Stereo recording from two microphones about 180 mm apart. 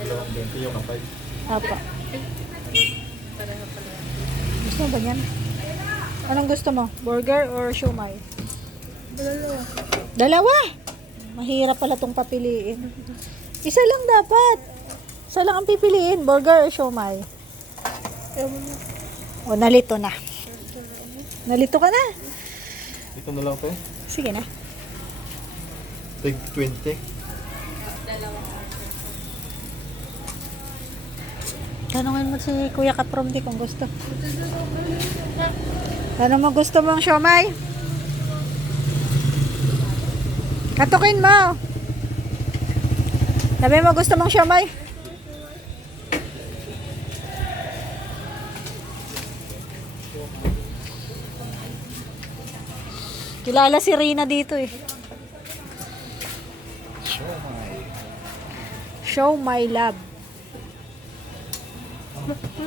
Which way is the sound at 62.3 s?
20° left (ahead or behind).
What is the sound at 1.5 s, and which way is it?
Speech, 35° right (ahead or behind).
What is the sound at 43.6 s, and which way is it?
Speech, 15° right (ahead or behind).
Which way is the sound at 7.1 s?
15° right (ahead or behind).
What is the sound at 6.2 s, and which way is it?
Speech, 45° right (ahead or behind).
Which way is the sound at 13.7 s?
50° right (ahead or behind).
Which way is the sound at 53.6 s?
Centre (ahead or behind).